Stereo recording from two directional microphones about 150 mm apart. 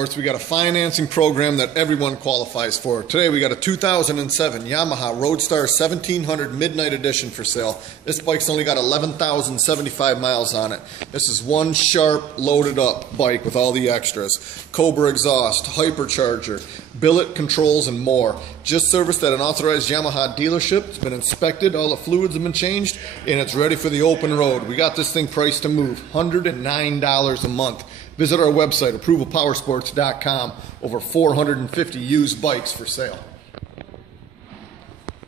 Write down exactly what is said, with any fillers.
We got a financing program that everyone qualifies for. Today we got a two thousand seven Yamaha Roadstar seventeen hundred Midnight Edition for sale. This bike's only got eleven thousand seventy-five miles on it. This is one sharp, loaded up bike with all the extras. Cobra exhaust, hypercharger, billet controls, and more. Just serviced at an authorized Yamaha dealership. It's been inspected, all the fluids have been changed, and it's ready for the open road. We got this thing priced to move, one hundred nine dollars a month. Visit our website, approval powersports dot com. Over four hundred fifty used bikes for sale.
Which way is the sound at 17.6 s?
55° left (ahead or behind).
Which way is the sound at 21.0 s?
40° left (ahead or behind).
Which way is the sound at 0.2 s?
45° left (ahead or behind).